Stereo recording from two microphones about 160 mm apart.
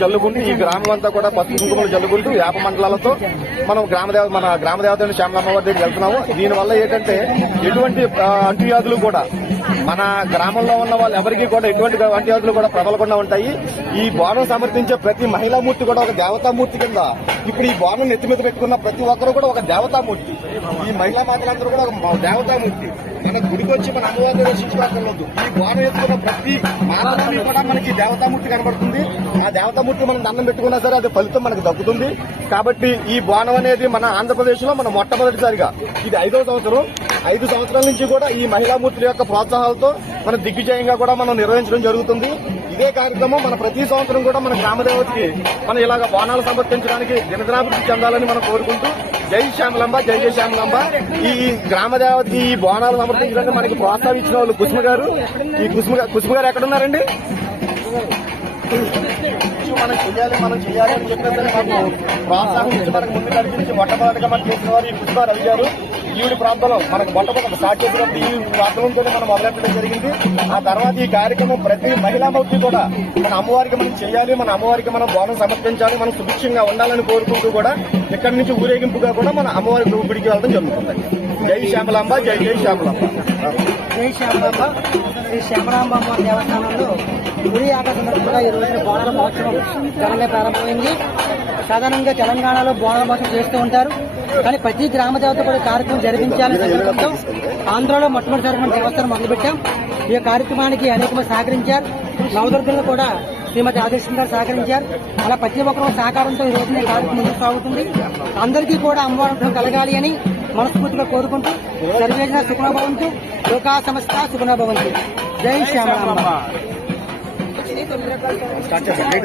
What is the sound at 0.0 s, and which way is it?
A man's voice, 10° left (ahead or behind).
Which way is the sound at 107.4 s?
10° left (ahead or behind).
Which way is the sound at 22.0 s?
85° left.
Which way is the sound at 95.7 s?
5° left (ahead or behind).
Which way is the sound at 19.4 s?
35° left (ahead or behind).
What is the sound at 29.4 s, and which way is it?
Speech, 55° left (ahead or behind).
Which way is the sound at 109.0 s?
10° left (ahead or behind).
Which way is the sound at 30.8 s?
25° left (ahead or behind).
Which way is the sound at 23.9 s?
90° left.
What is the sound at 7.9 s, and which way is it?
A man's voice, 10° left (ahead or behind).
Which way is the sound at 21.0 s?
45° left (ahead or behind).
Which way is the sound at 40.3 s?
10° left (ahead or behind).